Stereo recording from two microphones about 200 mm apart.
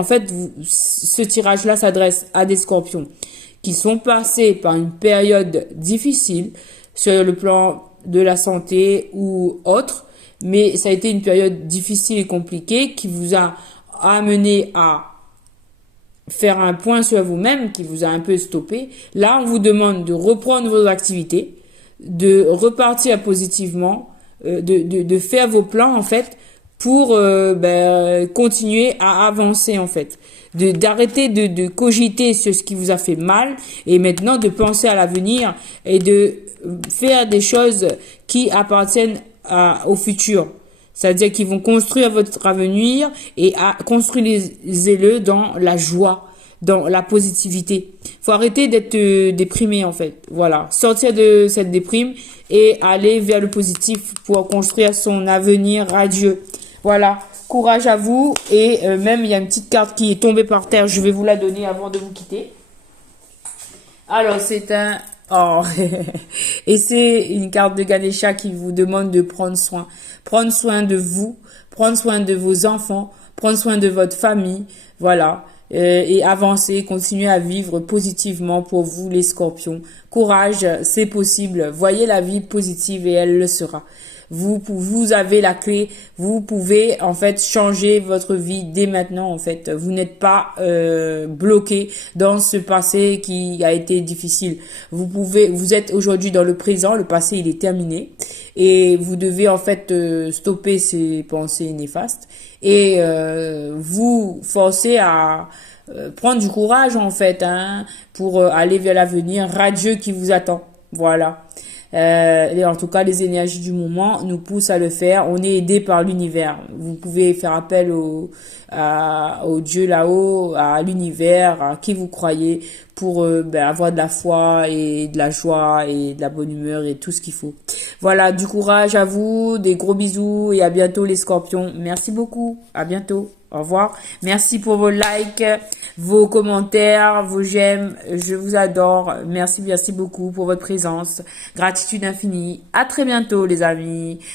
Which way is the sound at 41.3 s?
30° right (ahead or behind).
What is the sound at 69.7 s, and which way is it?
Speech, 30° right (ahead or behind).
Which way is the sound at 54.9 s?
40° right (ahead or behind).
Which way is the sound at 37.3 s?
25° right (ahead or behind).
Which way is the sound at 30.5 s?
30° right (ahead or behind).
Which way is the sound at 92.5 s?
25° right (ahead or behind).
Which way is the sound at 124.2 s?
30° right (ahead or behind).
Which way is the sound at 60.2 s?
45° right (ahead or behind).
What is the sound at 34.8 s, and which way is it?
Speech, 30° right (ahead or behind).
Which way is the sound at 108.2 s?
20° right (ahead or behind).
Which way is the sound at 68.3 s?
15° right (ahead or behind).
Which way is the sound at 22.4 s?
50° right (ahead or behind).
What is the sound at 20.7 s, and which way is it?
Speech, 25° right (ahead or behind).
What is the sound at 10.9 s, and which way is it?
Speech, 25° right (ahead or behind).